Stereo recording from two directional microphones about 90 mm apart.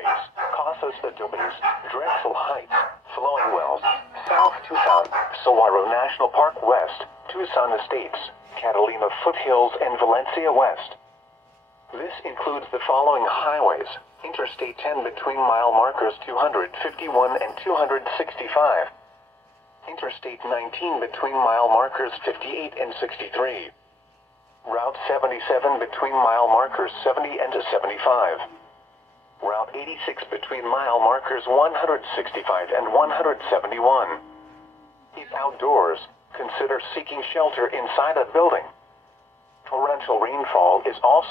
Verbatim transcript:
Casas de Dumas, Drexel Heights, Flowing Wells, South Tucson, Saguaro National Park West, Tucson Estates, Catalina Foothills, and Valencia West. This includes the following highways: Interstate ten between mile markers two hundred fifty-one and two hundred sixty-five. Interstate nineteen between mile markers fifty-eight and sixty-three. Route seventy-seven between mile markers seventy and seventy-five. Route eighty-six between mile markers one hundred sixty-five and one hundred seventy-one. If outdoors, consider seeking shelter inside a building. Torrential rainfall is also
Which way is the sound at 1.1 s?
20° left (ahead or behind).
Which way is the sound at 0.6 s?
25° left (ahead or behind).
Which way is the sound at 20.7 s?
20° left (ahead or behind).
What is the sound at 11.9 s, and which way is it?
Speech, 20° left (ahead or behind).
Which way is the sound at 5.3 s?
25° left (ahead or behind).